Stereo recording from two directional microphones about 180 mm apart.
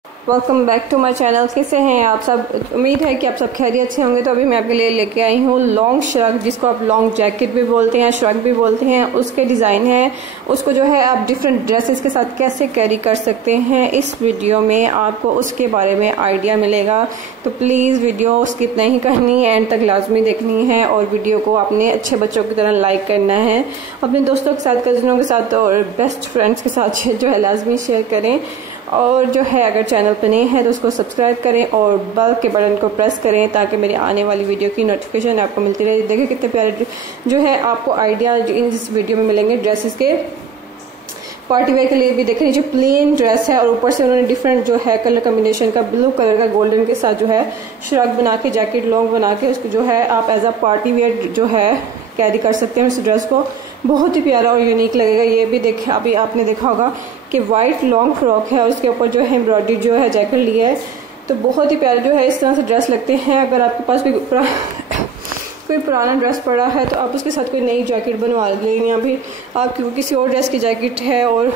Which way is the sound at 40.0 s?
55° right (ahead or behind).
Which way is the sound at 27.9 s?
25° right (ahead or behind).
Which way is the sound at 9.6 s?
40° right (ahead or behind).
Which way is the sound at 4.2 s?
35° right (ahead or behind).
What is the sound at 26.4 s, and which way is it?
Speech, 30° right (ahead or behind).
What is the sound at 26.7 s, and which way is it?
A woman's voice, 45° right (ahead or behind).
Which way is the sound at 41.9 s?
50° right (ahead or behind).